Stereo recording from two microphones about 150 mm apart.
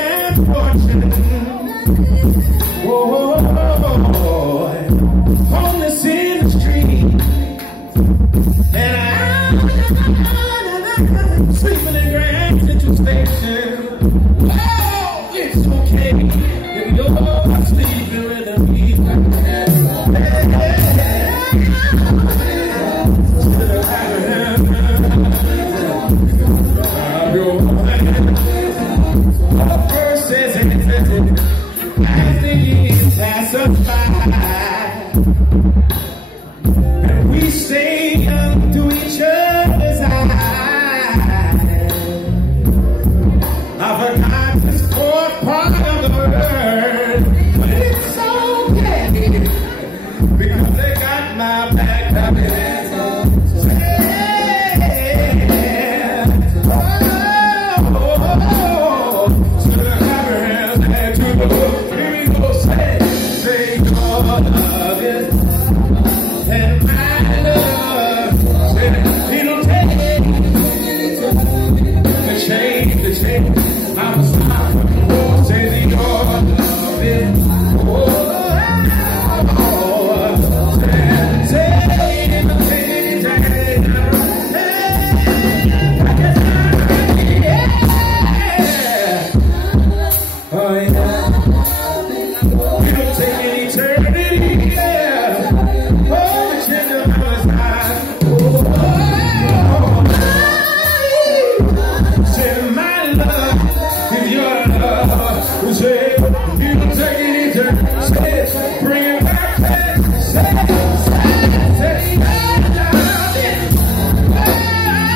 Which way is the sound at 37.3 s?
30° right (ahead or behind).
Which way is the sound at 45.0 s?
35° right (ahead or behind).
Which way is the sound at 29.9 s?
30° right (ahead or behind).